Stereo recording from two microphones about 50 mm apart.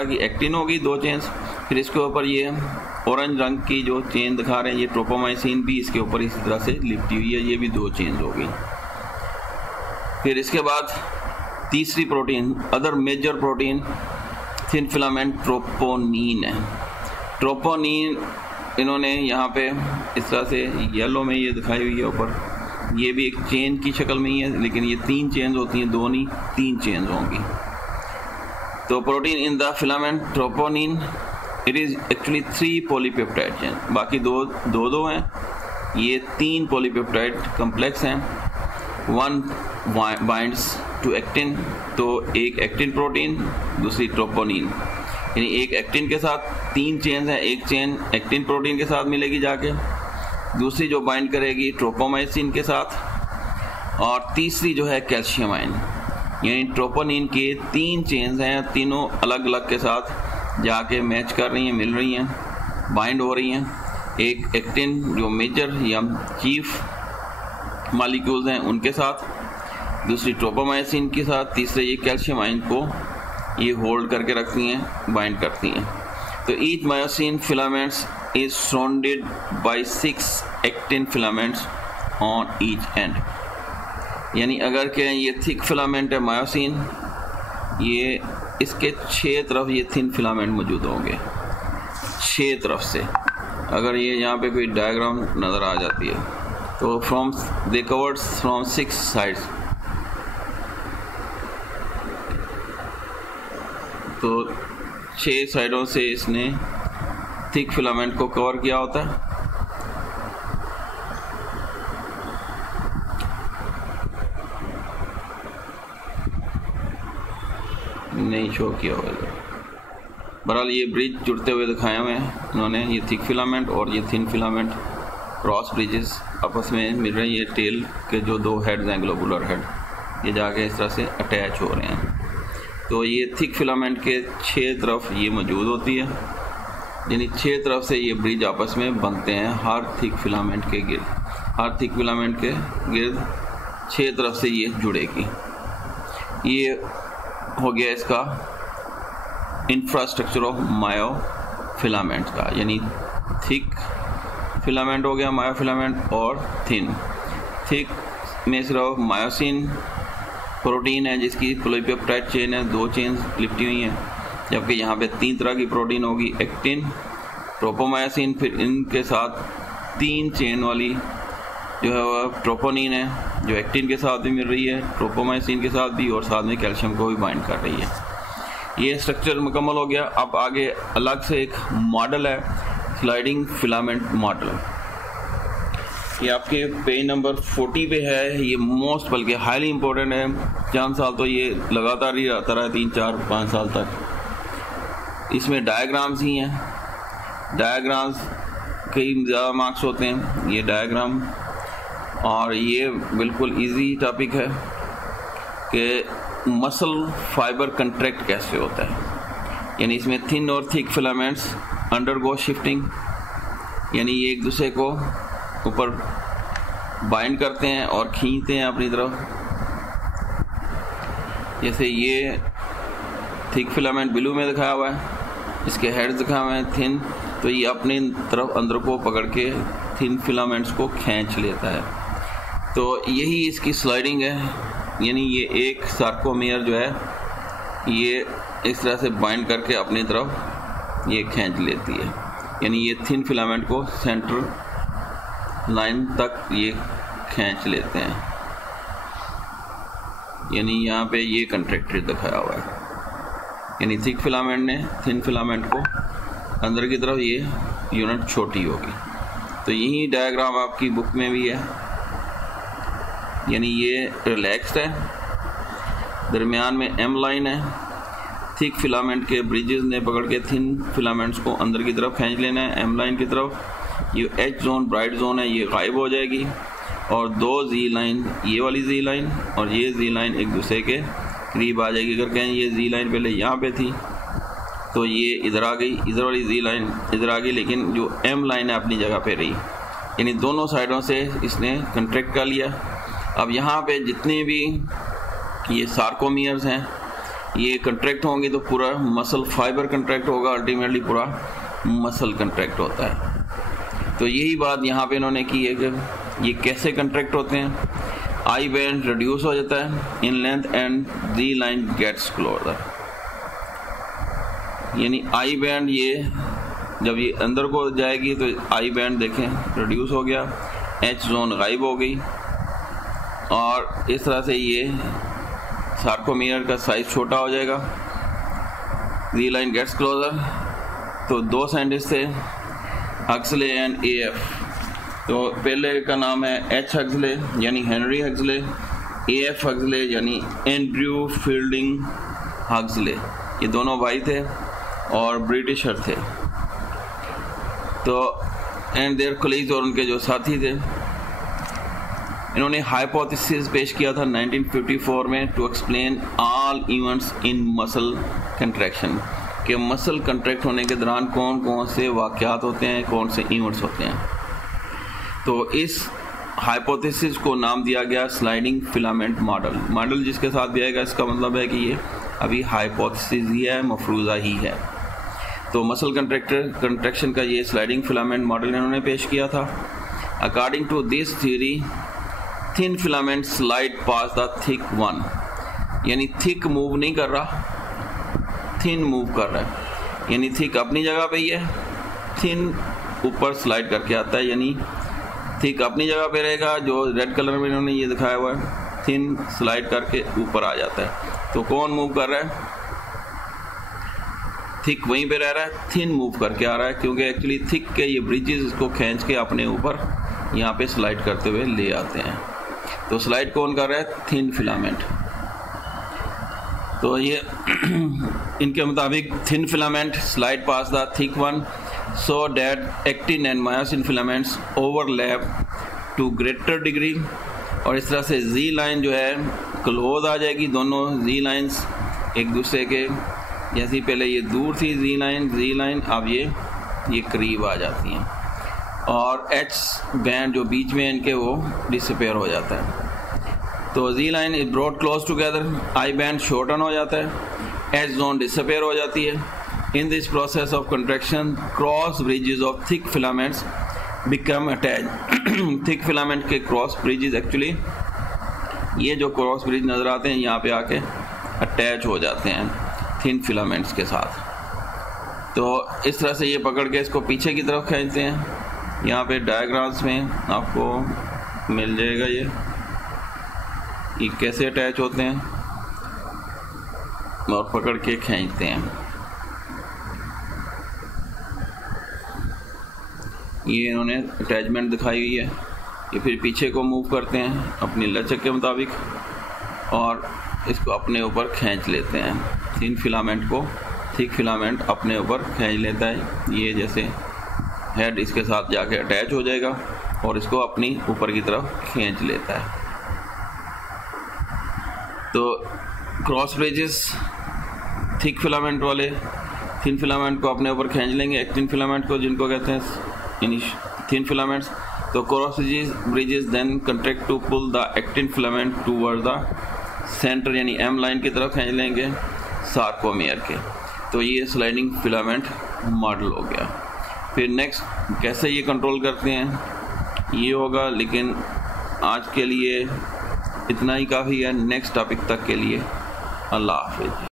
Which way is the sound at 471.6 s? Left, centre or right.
Centre.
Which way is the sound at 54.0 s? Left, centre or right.
Centre.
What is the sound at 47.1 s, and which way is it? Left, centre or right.
Speech, centre.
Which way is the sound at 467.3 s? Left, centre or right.
Centre.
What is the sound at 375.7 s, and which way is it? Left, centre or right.
Speech, left.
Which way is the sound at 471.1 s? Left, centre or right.
Centre.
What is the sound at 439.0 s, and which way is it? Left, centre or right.
A man's voice, centre.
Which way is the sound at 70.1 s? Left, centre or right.
Centre.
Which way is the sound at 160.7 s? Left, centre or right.
Centre.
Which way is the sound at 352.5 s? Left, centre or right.
Centre.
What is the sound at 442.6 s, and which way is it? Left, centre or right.
Speech, centre.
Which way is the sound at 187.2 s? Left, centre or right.
Left.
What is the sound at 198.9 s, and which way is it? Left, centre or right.
Speech, centre.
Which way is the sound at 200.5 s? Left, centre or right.
Centre.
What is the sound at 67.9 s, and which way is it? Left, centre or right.
Speech, centre.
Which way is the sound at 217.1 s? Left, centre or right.
Centre.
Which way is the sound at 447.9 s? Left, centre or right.
Centre.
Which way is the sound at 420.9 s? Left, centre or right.
Centre.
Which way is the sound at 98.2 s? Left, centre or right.
Left.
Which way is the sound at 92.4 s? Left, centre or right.
Centre.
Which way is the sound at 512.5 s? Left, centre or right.
Centre.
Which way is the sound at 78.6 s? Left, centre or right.
Left.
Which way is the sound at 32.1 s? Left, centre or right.
Centre.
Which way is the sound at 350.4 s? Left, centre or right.
Centre.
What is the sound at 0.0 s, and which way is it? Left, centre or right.
Speech, centre.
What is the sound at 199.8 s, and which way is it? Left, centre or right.
Speech, centre.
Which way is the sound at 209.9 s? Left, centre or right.
Centre.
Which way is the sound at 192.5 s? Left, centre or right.
Centre.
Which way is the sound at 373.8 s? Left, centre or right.
Centre.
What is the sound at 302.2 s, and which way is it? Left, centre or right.
Speech, centre.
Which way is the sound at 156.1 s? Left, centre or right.
Centre.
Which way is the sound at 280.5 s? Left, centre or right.
Centre.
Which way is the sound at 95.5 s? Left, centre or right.
Centre.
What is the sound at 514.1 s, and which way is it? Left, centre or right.
Speech, centre.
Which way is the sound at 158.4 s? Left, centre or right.
Centre.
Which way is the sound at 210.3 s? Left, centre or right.
Centre.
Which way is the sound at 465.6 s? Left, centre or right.
Centre.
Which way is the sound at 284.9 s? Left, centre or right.
Centre.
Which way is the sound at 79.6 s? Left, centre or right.
Centre.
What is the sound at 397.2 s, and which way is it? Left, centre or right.
A man's voice, centre.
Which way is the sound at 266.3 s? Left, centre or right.
Centre.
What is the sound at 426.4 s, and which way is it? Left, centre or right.
A man's voice, centre.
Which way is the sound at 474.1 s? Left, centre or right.
Centre.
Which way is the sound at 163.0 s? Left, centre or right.
Centre.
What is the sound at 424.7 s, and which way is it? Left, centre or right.
Speech, left.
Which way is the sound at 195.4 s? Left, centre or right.
Left.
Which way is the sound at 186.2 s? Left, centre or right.
Left.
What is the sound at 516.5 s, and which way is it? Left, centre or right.
Speech, centre.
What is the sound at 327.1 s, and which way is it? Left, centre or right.
Speech, centre.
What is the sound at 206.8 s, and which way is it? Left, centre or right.
Speech, centre.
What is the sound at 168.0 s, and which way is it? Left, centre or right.
Speech, centre.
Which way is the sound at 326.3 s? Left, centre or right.
Centre.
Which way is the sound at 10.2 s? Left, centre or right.
Centre.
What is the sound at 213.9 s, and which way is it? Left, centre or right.
A man's voice, centre.